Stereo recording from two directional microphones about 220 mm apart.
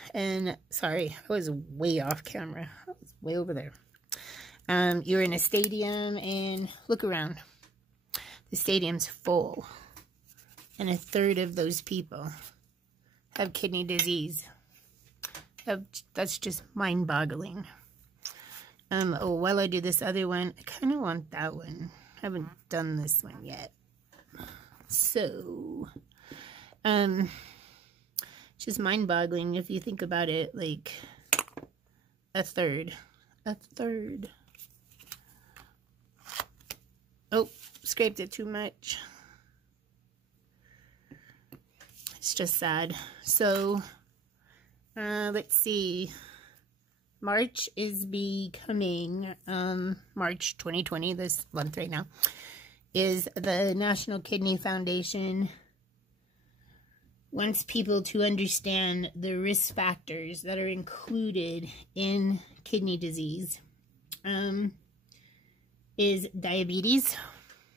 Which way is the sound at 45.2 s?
10° right (ahead or behind).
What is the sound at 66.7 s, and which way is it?
A woman's voice, 5° left (ahead or behind).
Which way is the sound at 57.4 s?
35° left (ahead or behind).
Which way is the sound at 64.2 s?
35° left (ahead or behind).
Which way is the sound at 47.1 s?
15° left (ahead or behind).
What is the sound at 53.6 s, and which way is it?
Speech, 20° left (ahead or behind).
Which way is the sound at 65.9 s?
35° left (ahead or behind).